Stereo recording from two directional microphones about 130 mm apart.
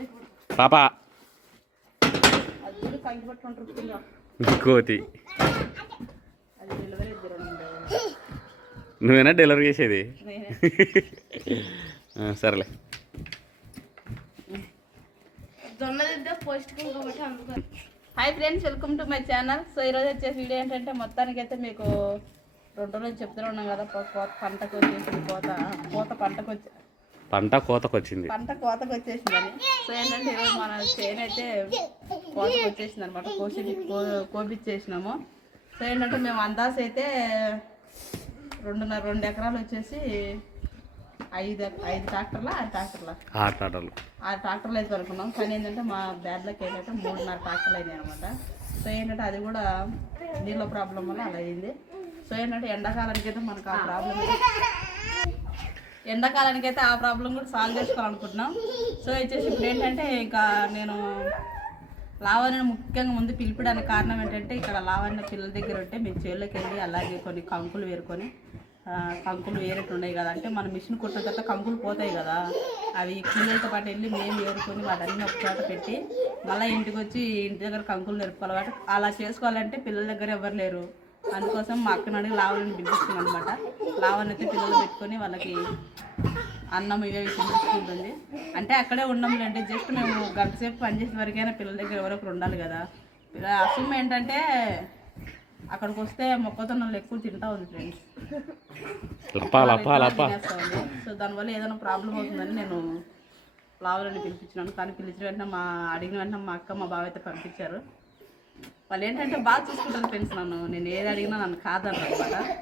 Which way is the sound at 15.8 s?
80° left.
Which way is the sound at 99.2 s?
25° left (ahead or behind).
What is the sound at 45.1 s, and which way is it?
A woman's voice, centre (ahead or behind).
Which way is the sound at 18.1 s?
Centre (ahead or behind).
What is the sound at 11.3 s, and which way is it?
Speech, 40° left (ahead or behind).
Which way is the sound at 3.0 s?
40° right (ahead or behind).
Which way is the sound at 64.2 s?
5° left (ahead or behind).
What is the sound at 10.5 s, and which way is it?
Speech, 20° left (ahead or behind).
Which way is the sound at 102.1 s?
30° left (ahead or behind).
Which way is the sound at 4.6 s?
15° left (ahead or behind).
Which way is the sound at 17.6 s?
20° left (ahead or behind).